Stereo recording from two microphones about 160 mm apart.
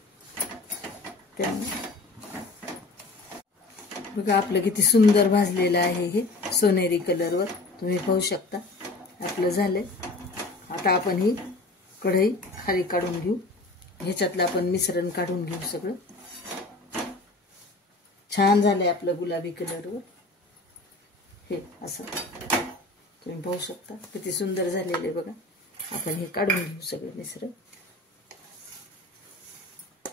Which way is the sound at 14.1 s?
85° left.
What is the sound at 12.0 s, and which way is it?
Speech, 70° left (ahead or behind).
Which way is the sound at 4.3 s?
90° left.